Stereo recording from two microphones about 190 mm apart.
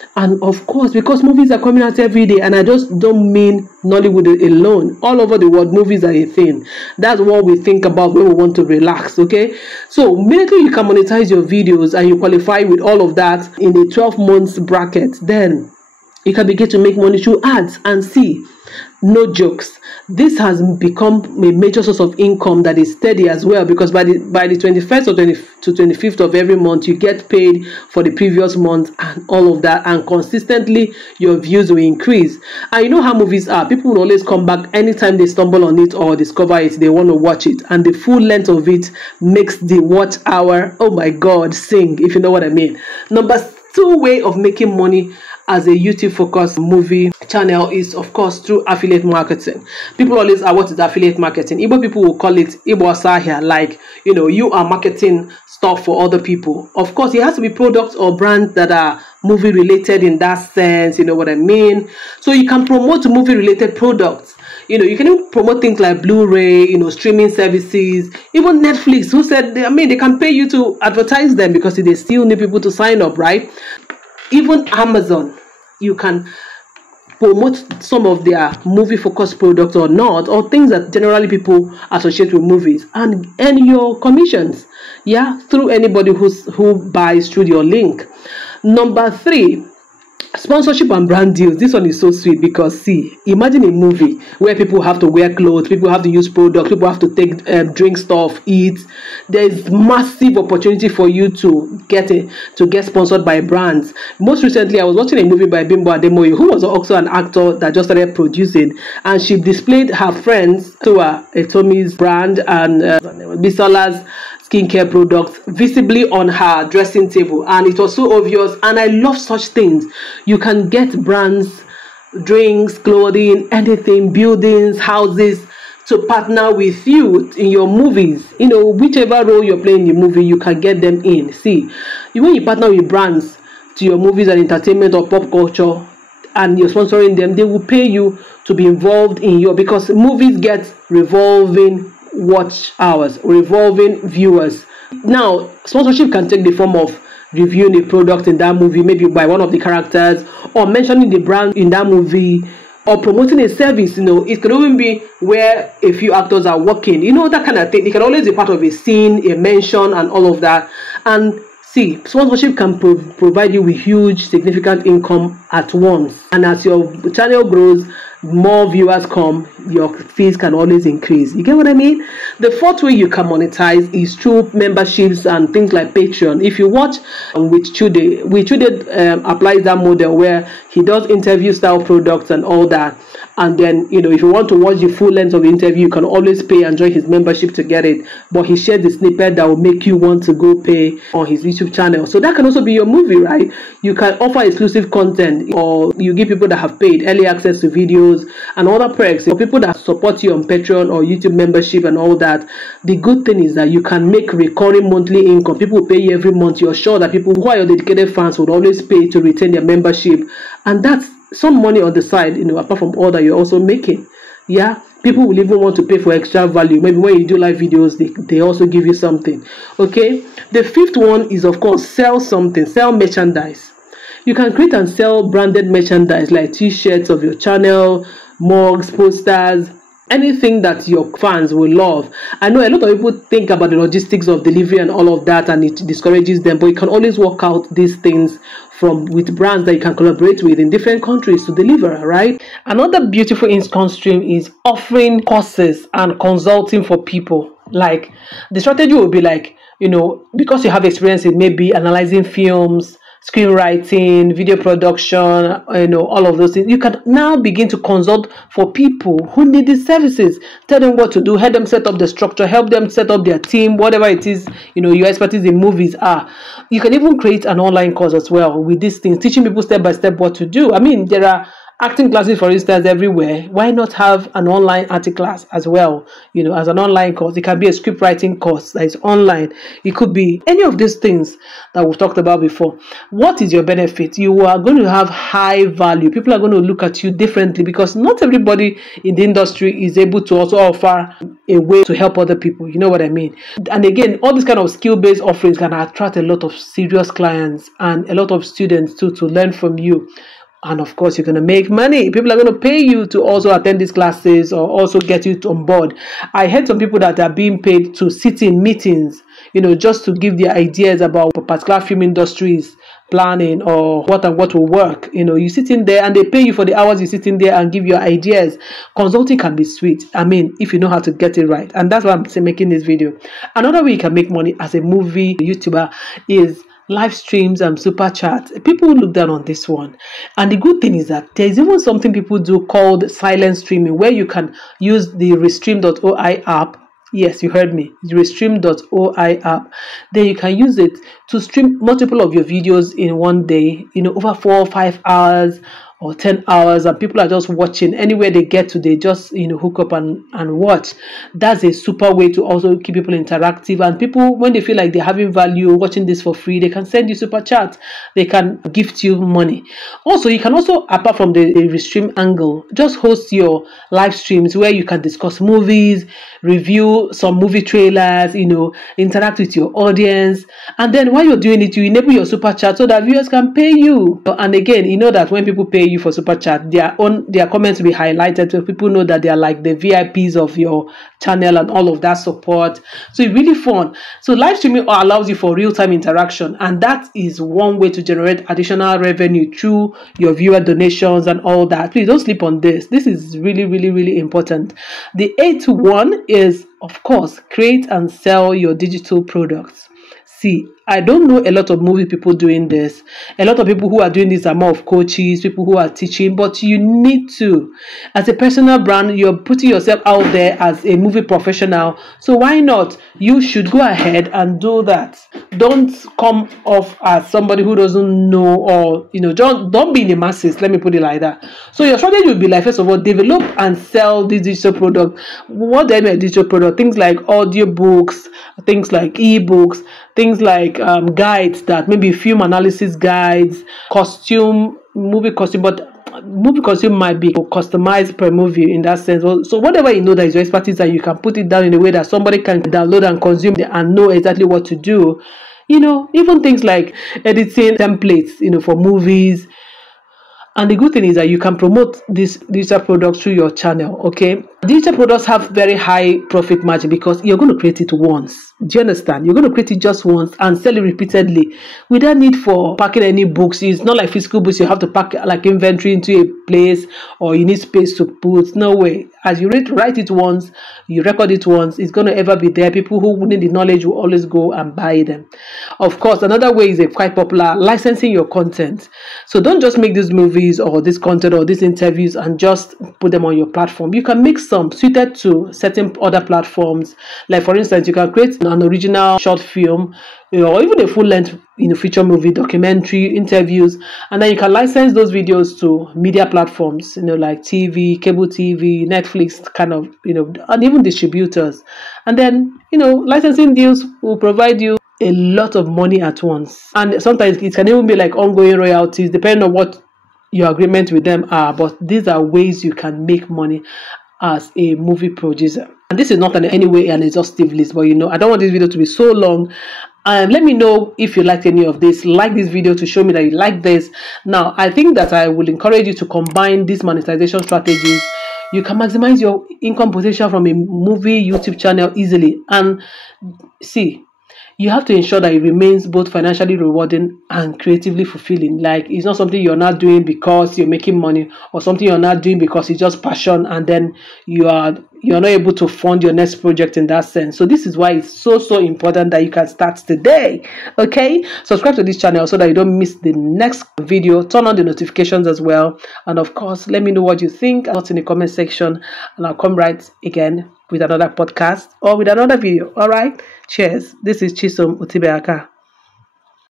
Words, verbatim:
And of course, because movies are coming out every day, and I just don't mean Nollywood alone. All over the world, movies are a thing. That's what we think about when we want to relax, okay? So, immediately you can monetize your videos and you qualify with all of that in a twelve months bracket, then you can begin to make money through ads. And see, no jokes, this has become a major source of income that is steady as well, because by the by the twenty-first or twenty to twenty-fifth of every month, you get paid for the previous month and all of that, and consistently your views will increase. And you know how movies are, people will always come back anytime they stumble on it or discover it, they want to watch it, and the full length of it makes the watch hour, oh my god, sing, if you know what I mean. Number two way of making money as a YouTube focused movie channel is, of course, through affiliate marketing. People always ask, what is affiliate marketing? Igbo people will call it Igbo Asahia, like, you know, you are marketing stuff for other people. Of course, it has to be products or brands that are movie related in that sense, you know what I mean? So you can promote movie related products. You know, you can even promote things like Blu-ray, you know, streaming services, even Netflix, who said, I mean, they can pay you to advertise them because they still need people to sign up, right? Even Amazon, you can promote some of their movie focused products or not, or things that generally people associate with movies, and earn your commissions, yeah, through anybody who's who buys through your link. Number three, sponsorship and brand deals. This one is so sweet because, see, imagine a movie where people have to wear clothes, people have to use products, people have to take um, drink stuff, eat. There's massive opportunity for you to get it to get sponsored by brands. Most recently, I was watching a movie by Bimbo Ademoye, who was also an actor that just started producing, and she displayed her friends to a, a Tommy's brand and uh, Bisola's skincare products visibly on her dressing table, and it was so obvious. And I love such things. You can get brands, drinks, clothing, anything, buildings, houses to partner with you in your movies. You know, whichever role you're playing in the movie, you can get them in. See, when you partner with brands to your movies and entertainment or pop culture, and you're sponsoring them, they will pay you to be involved in your, because movies get revolving watch hours, revolving viewers. Now, sponsorship can take the form of reviewing a product in that movie, maybe by one of the characters, or mentioning the brand in that movie, or promoting a service. You know, it could even be where a few actors are working, you know, that kind of thing. It can always be part of a scene, a mention, and all of that. And see, sponsorship can pro provide you with huge, significant income at once. And as your channel grows, more viewers come, your fees can always increase. You get what I mean? The fourth way you can monetize is through memberships and things like Patreon. If you watch um, with Chude, with Chude um, applies that model where he does interview style products and all that. And then, you know, if you want to watch the full length of the interview, you can always pay and join his membership to get it. But he shared the snippet that will make you want to go pay on his YouTube channel. So that can also be your movie, right? You can offer exclusive content, or you give people that have paid early access to videos and other perks. For people that support you on Patreon or YouTube membership and all that, the good thing is that you can make recurring monthly income. People pay you every month. You're sure that people who are your dedicated fans would always pay to retain their membership. And that's some money on the side, you know, apart from all that you're also making. Yeah, people will even want to pay for extra value. Maybe when you do live videos, they, they also give you something. Okay, the fifth one is, of course, sell something, sell merchandise. You can create and sell branded merchandise like t-shirts of your channel, mugs, posters, anything that your fans will love. I know a lot of people think about the logistics of delivery and all of that, and it discourages them, but you can always work out these things from with brands that you can collaborate with in different countries to deliver, right? Another beautiful income stream is offering courses and consulting for people. Like, the strategy will be like, you know, because you have experience in maybe analyzing films, screenwriting, video production, you know, all of those things, you can now begin to consult for people who need these services. Tell them what to do, help them set up the structure, help them set up their team, whatever it is, you know, your expertise in movies are. You can even create an online course as well with these things, teaching people step by step what to do. I mean, there are acting classes, for instance, everywhere. Why not have an online acting class as well? You know, as an online course. It can be a script writing course that is online. It could be any of these things that we've talked about before. What is your benefit? You are going to have high value. People are going to look at you differently, because not everybody in the industry is able to also offer a way to help other people. You know what I mean? And again, all these kind of skill-based offerings can attract a lot of serious clients and a lot of students too to learn from you. And of course, you're going to make money. People are going to pay you to also attend these classes or also get you on board. I heard some people that are being paid to sit in meetings, you know, just to give their ideas about a particular film industry's planning or what and what will work. You know, you sit in there and they pay you for the hours you sit in there and give your ideas. Consulting can be sweet. I mean, if you know how to get it right. And that's why I'm making this video. Another way you can make money as a movie YouTuber is live streams and super chats. People look down on this one, and the good thing is that there's even something people do called silent streaming, where you can use the Restream dot O I app. Yes, you heard me, the Restream dot O I app. Then you can use it to stream multiple of your videos in one day, you know, over four or five hours or ten hours, and people are just watching. Anywhere they get to, they just, you know, hook up and, and watch. That's a super way to also keep people interactive. And people, when they feel like they're having value watching this for free, they can send you super chat. They can gift you money. Also, you can also, apart from the, the Restream angle, just host your live streams where you can discuss movies, review some movie trailers, you know, interact with your audience. And then while you're doing it, you enable your super chat so that viewers can pay you. And again, you know that when people pay you for super chat, their own their comments will be highlighted so people know that they are like the V I Ps of your channel and all of that support. So it's really fun. So live streaming allows you for real-time interaction, and that is one way to generate additional revenue through your viewer donations and all that. Please don't sleep on this. This is really, really, really important. The eighth one is, of course, create and sell your digital products. See, I don't know a lot of movie people doing this. A lot of people who are doing this are more of coaches, people who are teaching, but you need to. As a personal brand, you're putting yourself out there as a movie professional. So why not? You should go ahead and do that. Don't come off as somebody who doesn't know, or, you know, don't, don't be in the masses. Let me put it like that. So your strategy will be like, first of all, develop and sell this digital product. What do I mean digital product? Things like audiobooks, things like ebooks, things like um, guides, that maybe film analysis guides, costume, movie costume, but movie costume might be customized per movie in that sense. So whatever you know that is your expertise, and you can put it down in a way that somebody can download and consume and know exactly what to do. You know, even things like editing templates, you know, for movies. And the good thing is that you can promote this digital products through your channel, okay? Digital products have very high profit margin because you're going to create it once. Do you understand? You're going to create it just once and sell it repeatedly without need for packing any books. It's not like physical books. You have to pack like inventory into a place, or you need space to put. No way. As you write it once, you record it once, it's going to ever be there. People who need the knowledge will always go and buy them. Of course, another way is a quite popular, licensing your content. So don't just make these movies or this content or these interviews and just put them on your platform. You can make some suited to certain other platforms. Like for instance, you can create an original short film, you know, or even a full-length, you know, feature movie, documentary, interviews, and then you can license those videos to media platforms, you know, like T V, cable T V, Netflix, kind of, you know, and even distributors. And then, you know, licensing deals will provide you a lot of money at once. And sometimes it can even be like ongoing royalties, depending on what your agreement with them are. But these are ways you can make money as a movie producer. And this is not in any way an exhaustive list, but you know, I don't want this video to be so long. And let me know if you liked any of this. Like this video to show me that you like this. Now, I think that I will encourage you to combine these monetization strategies. You can maximize your income potential from a movie YouTube channel easily. And see, you have to ensure that it remains both financially rewarding and creatively fulfilling. Like, it's not something you're not doing because you're making money, or something you're not doing because it's just passion, and then you are you're not able to fund your next project in that sense. So this is why it's so so important that you can start today. Okay, subscribe to this channel so that you don't miss the next video. Turn on the notifications as well, and of course, let me know what you think out in the comment section, and I'll come right again with another podcast or with another video. All right, cheers. This is Chisom Utibeaka.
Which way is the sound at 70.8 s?
5° right (ahead or behind).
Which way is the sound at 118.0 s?
5° left (ahead or behind).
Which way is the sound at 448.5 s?
5° left (ahead or behind).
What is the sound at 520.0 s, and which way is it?
Speech, 5° left (ahead or behind).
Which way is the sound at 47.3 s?
5° right (ahead or behind).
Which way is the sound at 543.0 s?
Centre (ahead or behind).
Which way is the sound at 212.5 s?
10° left (ahead or behind).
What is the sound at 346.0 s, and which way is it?
Speech, centre (ahead or behind).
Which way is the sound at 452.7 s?
10° left (ahead or behind).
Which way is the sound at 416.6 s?
15° right (ahead or behind).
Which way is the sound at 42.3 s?
10° left (ahead or behind).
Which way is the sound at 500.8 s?
20° right (ahead or behind).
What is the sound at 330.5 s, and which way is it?
Speech, centre (ahead or behind).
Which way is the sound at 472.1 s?
5° left (ahead or behind).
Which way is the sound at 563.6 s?
5° right (ahead or behind).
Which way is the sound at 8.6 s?
5° left (ahead or behind).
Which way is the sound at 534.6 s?
10° left (ahead or behind).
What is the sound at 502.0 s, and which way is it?
Speech, 5° left (ahead or behind).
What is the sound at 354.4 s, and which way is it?
Speech, centre (ahead or behind).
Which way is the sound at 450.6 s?
5° left (ahead or behind).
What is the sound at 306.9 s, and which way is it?
Speech, 5° right (ahead or behind).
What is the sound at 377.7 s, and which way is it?
A woman's voice, centre (ahead or behind).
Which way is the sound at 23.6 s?
5° left (ahead or behind).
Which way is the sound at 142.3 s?
10° left (ahead or behind).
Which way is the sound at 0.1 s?
10° left (ahead or behind).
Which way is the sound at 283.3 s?
5° right (ahead or behind).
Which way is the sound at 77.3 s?
Centre (ahead or behind).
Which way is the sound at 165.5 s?
10° left (ahead or behind).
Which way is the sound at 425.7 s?
Centre (ahead or behind).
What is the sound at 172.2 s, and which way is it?
Speech, 5° left (ahead or behind).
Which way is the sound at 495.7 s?
5° left (ahead or behind).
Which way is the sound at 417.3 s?
5° left (ahead or behind).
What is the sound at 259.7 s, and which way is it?
Speech, 5° right (ahead or behind).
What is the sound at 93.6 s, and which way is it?
Speech, 10° left (ahead or behind).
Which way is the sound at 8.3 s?
15° left (ahead or behind).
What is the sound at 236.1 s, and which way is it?
A man's voice, 5° left (ahead or behind).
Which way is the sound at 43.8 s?
Centre (ahead or behind).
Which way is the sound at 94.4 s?
5° left (ahead or behind).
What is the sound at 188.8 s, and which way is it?
Speech, 10° left (ahead or behind).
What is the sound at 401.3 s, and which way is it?
Speech, centre (ahead or behind).